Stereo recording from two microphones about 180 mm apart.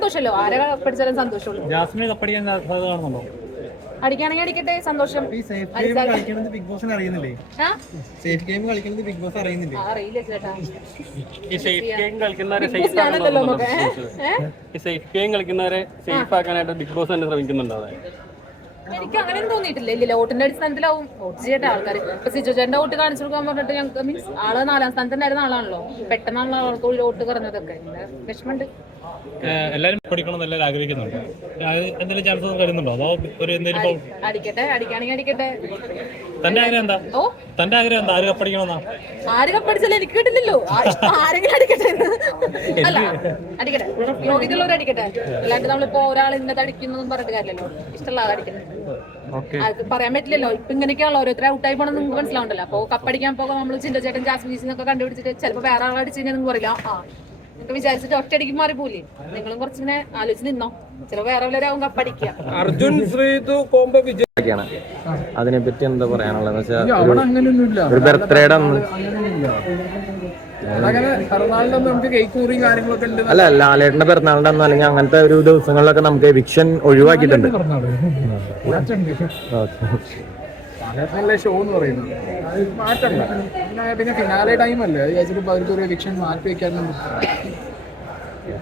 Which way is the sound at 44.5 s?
15° left (ahead or behind).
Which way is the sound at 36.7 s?
40° left (ahead or behind).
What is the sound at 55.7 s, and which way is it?
A woman's voice, 20° left (ahead or behind).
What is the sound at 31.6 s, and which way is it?
A man's voice, 50° left (ahead or behind).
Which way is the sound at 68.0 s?
10° right (ahead or behind).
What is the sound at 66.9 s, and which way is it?
A woman's voice, 25° left (ahead or behind).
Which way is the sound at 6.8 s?
90° left.